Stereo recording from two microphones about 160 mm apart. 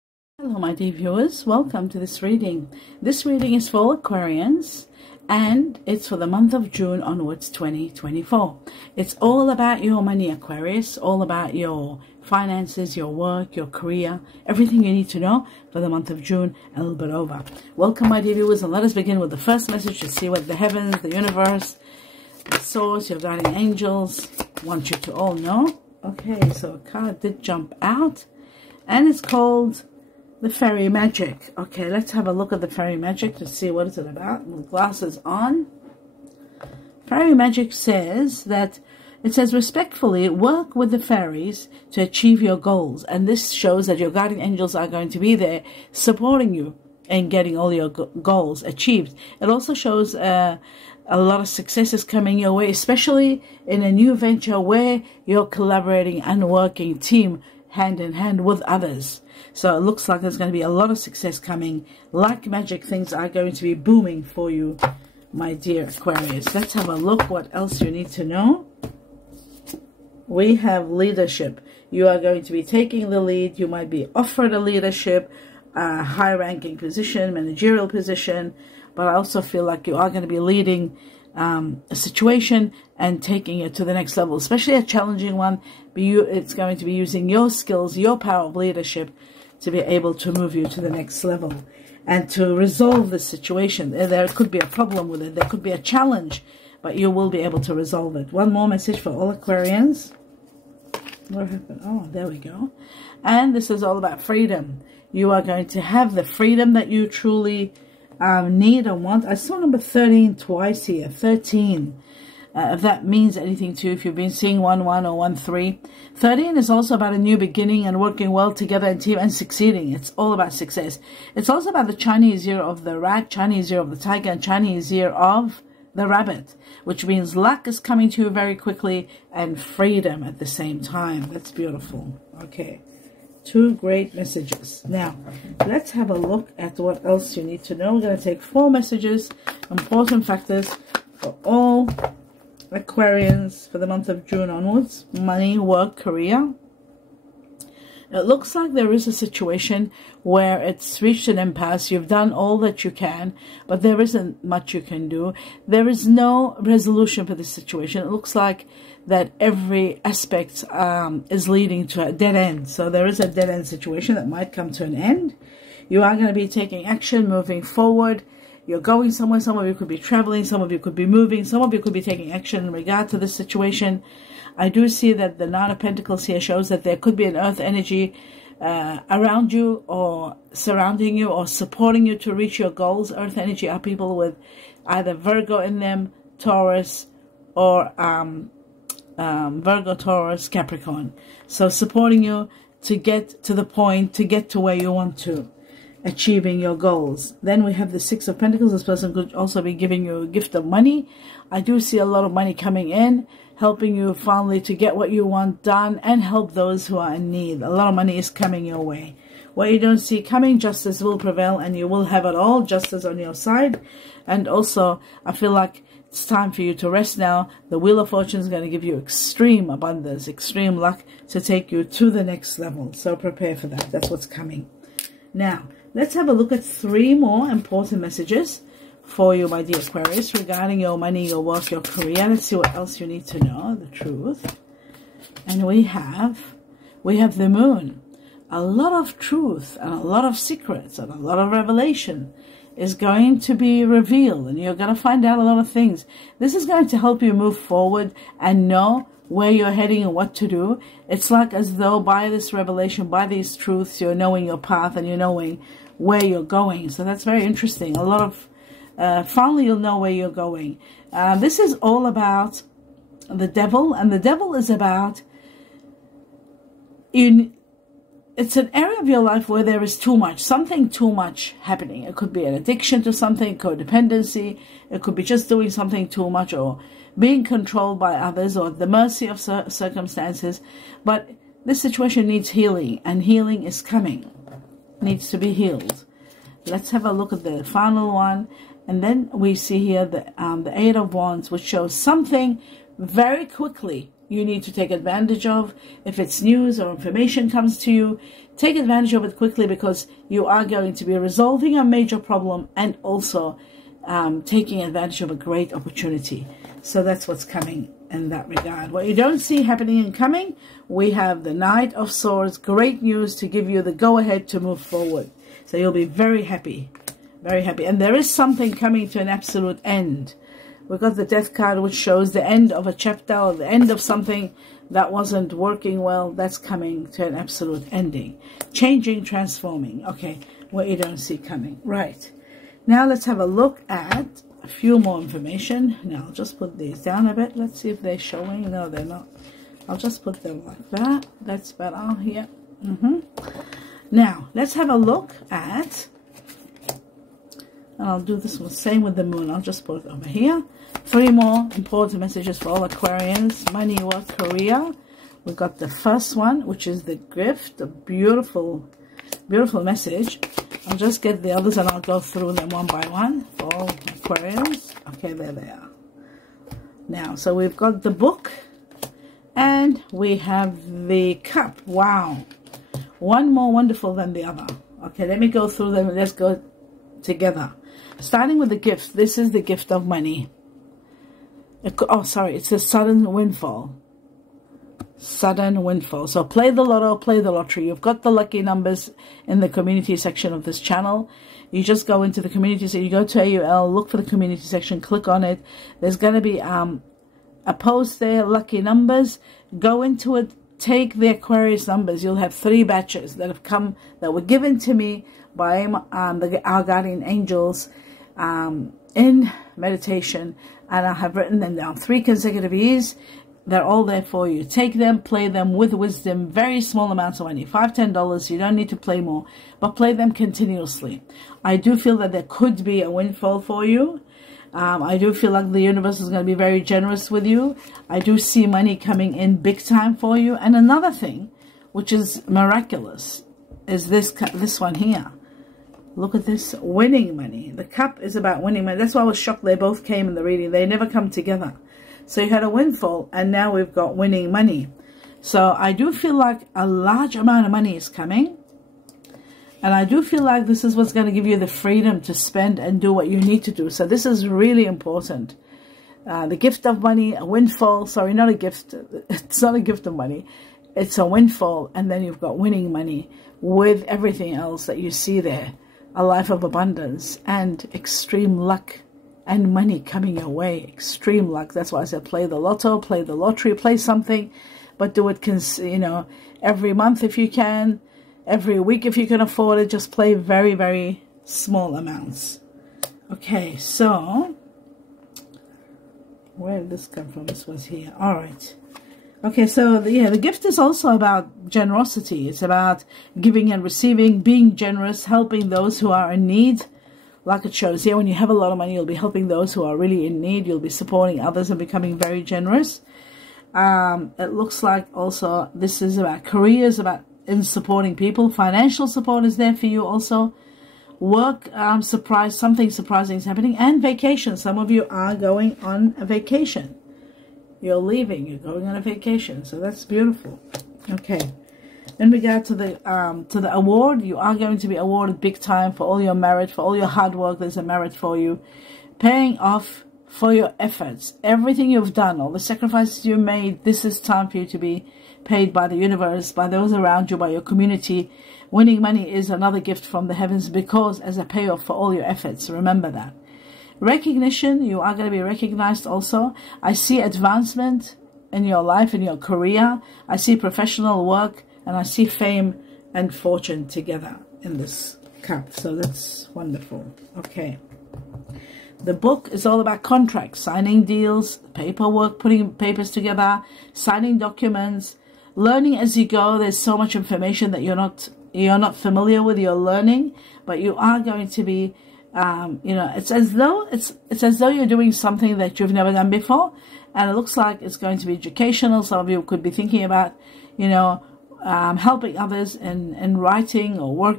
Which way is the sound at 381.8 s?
30° left (ahead or behind).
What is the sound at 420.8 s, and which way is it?
A woman's voice, 30° left (ahead or behind).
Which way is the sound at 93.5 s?
30° left (ahead or behind).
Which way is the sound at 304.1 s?
35° left (ahead or behind).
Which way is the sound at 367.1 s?
20° left (ahead or behind).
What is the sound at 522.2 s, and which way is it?
Speech, 30° left (ahead or behind).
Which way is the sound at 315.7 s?
45° left (ahead or behind).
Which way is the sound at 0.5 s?
30° left (ahead or behind).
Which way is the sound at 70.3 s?
25° left (ahead or behind).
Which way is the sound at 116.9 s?
30° left (ahead or behind).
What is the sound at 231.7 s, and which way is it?
Speech, 35° left (ahead or behind).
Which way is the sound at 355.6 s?
25° left (ahead or behind).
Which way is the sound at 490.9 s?
30° left (ahead or behind).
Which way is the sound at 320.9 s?
20° left (ahead or behind).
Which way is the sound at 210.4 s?
25° left (ahead or behind).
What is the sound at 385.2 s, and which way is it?
Speech, 30° left (ahead or behind).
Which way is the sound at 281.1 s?
35° left (ahead or behind).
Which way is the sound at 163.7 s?
35° left (ahead or behind).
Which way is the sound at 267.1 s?
35° left (ahead or behind).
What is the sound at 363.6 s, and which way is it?
Speech, 20° left (ahead or behind).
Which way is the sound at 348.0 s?
35° left (ahead or behind).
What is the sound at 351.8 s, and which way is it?
Speech, 40° left (ahead or behind).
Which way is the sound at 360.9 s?
35° left (ahead or behind).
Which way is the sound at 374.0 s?
40° left (ahead or behind).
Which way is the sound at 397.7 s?
30° left (ahead or behind).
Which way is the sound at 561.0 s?
30° left (ahead or behind).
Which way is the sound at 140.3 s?
30° left (ahead or behind).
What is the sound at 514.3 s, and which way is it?
Speech, 40° left (ahead or behind).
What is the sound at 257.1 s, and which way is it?
A woman's voice, 30° left (ahead or behind).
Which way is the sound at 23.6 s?
35° left (ahead or behind).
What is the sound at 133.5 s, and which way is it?
Speech, 30° left (ahead or behind).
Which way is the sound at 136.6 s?
35° left (ahead or behind).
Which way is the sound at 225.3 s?
50° left (ahead or behind).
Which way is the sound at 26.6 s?
35° left (ahead or behind).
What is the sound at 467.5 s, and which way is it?
Speech, 25° left (ahead or behind).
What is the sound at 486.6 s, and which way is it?
Speech, 35° left (ahead or behind).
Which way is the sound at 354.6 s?
35° left (ahead or behind).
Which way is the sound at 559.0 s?
35° left (ahead or behind).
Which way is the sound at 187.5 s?
40° left (ahead or behind).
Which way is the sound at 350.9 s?
25° left (ahead or behind).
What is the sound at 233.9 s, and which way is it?
Speech, 40° left (ahead or behind).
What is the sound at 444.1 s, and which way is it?
Speech, 20° left (ahead or behind).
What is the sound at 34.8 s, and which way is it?
Speech, 30° left (ahead or behind).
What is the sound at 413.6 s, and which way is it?
Speech, 35° left (ahead or behind).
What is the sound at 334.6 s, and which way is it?
Speech, 35° left (ahead or behind).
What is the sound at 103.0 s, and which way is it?
Speech, 30° left (ahead or behind).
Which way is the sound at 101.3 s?
10° left (ahead or behind).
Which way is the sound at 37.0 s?
30° left (ahead or behind).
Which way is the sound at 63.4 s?
40° left (ahead or behind).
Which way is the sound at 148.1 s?
35° left (ahead or behind).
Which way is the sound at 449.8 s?
35° left (ahead or behind).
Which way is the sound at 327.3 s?
30° left (ahead or behind).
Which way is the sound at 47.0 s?
35° left (ahead or behind).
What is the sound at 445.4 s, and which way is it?
Speech, 35° left (ahead or behind).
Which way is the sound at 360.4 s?
25° left (ahead or behind).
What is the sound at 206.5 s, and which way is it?
A man's voice, 45° left (ahead or behind).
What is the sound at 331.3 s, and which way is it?
Speech, 20° left (ahead or behind).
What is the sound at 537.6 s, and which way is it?
Speech, 30° left (ahead or behind).